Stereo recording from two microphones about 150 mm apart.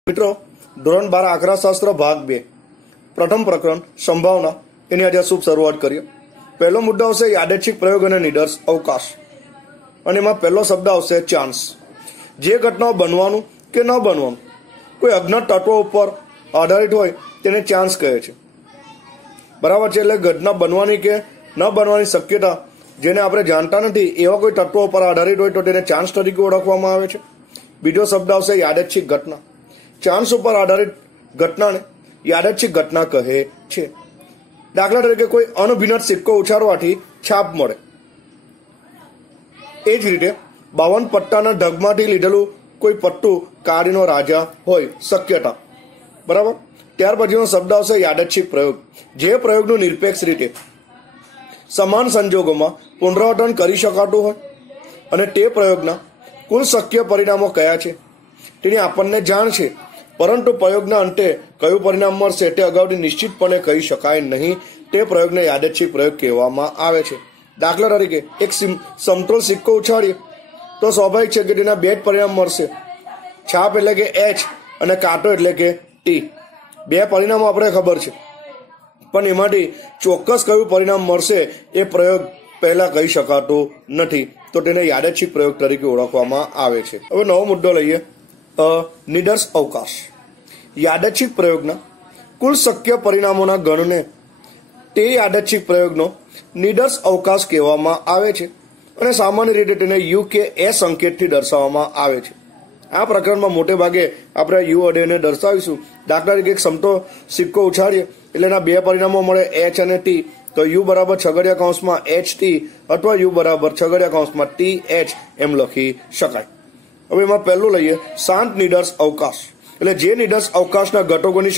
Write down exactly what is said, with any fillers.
મિત્રો ધોરણ બાર આંકડાશાસ્ત્ર ભાગ બે પ્રથમ પ્રકરણ સંભાવના એની આજે શુભ શરૂઆત કરીએ। પહેલો મુદ્દો આવશે યાદચ્છિક પ્રયોગ અને નિદર્શ અવકાશ અને એમાં પહેલો શબ્દ આવશે ચાન્સ। જે ઘટનાઓ બનવાનું કે ન બનવાનું કોઈ અજ્ઞાત તત્વો ઉપર આધારિત હોય તેને ચાન્સ કહે છે, બરાબર છે। એટલે ઘટના બનવાની કે ન બનવાની શક્યતા જેને આપણે જાણતા નથી એવા કોઈ તત્વો ઉપર આધારિત હોય તો તેને ચાન્સ તરીકે ઓળખવામાં આવે છે। બીજો શબ્દ આવશે યાદચ્છિક ઘટના। ચાન્સ ઉપર આધારિત ઘટનાને યાદચ્છિક ઘટના કહે છે। દાખલા તરીકે કોઈ અનભિનત સિક્કો ઉછાળવાથી છાપ મળે, એ જ રીતે બાવન પટ્ટાના ઢગમાંથી લીધેલું કોઈ પટ્ટું કાળીનો રાજા હોય શક્યતા, બરાબર। ત્યાર પછીનો શબ્દ આવશે યાદચ્છિક પ્રયોગ। જે પ્રયોગનું નિરપેક્ષ રીતે સમાન સંજોગોમાં પુનરાવર્તન કરી શકાતું હોય અને તે પ્રયોગના કુલ શક્ય પરિણામો કયા છે તેની આપણને જાણ છે, પરંતુ પ્રયોગના અંતે કયું પરિણામ મળશે તે અગાઉથી નિશ્ચિતપણે કહી શકાય નહીં, તે પ્રયોગને યાદચ્છિક પ્રયોગ કહેવામાં આવે છે। દાખલા તરીકે એક સમતોલ સિક્કો ઉછાળીએ તો સ્વાભાવિક છે કે તેના બે જ પરિણામ મળશે, છાપ એટલે કે એચ અને કાંટો એટલે કે ટી। બે પરિણામો આપણે ખબર છે, પણ એમાંથી ચોક્કસ કયું પરિણામ મળશે એ પ્રયોગ પહેલા કહી શકાતું નથી, તો તેને યાદચ્છિક પ્રયોગ તરીકે ઓળખવામાં આવે છે। હવે નવો મુદ્દો લઈએ નિદર્શ અવકાશ। યાદચ્છિક પ્રયોગના કુલ શક્ય પરિણામોના ગણને તે યાદચ્છિક પ્રયોગનો નિદર્શ અવકાશ કહેવામાં આવે છે અને સામાન્ય રીતે તેને યુ કે એ સંકેતથી દર્શાવવામાં આવે છે। આ પ્રકરણમાં મોટે ભાગે આપણે યુ અડેને દર્શાવીશું। દાખલા તરીકે એક સમતો સિક્કો ઉછાળીએ એટલે એના બે પરિણામો મળે એચ અને ટી, તો યુ બરાબર છગડિયા કૌંસમાં એચ ટી અથવા યુ બરાબર છગડિયા કૌંસમાં ટી એચ એમ લખી શકાય। હવે એમાં પહેલું લઈએ શાંત નિદર્શ અવકાશ, એટલે જે નિદર્શ અવકાશના ઘટકોની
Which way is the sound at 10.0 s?
20° left (ahead or behind).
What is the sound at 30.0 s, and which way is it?
A man's voice, 20° left (ahead or behind).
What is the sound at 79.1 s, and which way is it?
Speech, 25° left (ahead or behind).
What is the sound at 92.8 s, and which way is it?
Speech, 25° left (ahead or behind).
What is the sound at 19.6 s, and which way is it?
A man's voice, 25° left (ahead or behind).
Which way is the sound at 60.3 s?
25° left (ahead or behind).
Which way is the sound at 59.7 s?
40° left (ahead or behind).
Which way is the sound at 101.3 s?
25° left (ahead or behind).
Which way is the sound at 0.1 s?
20° left (ahead or behind).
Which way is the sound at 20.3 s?
20° left (ahead or behind).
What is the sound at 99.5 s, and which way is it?
Speech, 30° left (ahead or behind).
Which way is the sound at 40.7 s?
20° left (ahead or behind).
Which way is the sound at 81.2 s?
25° left (ahead or behind).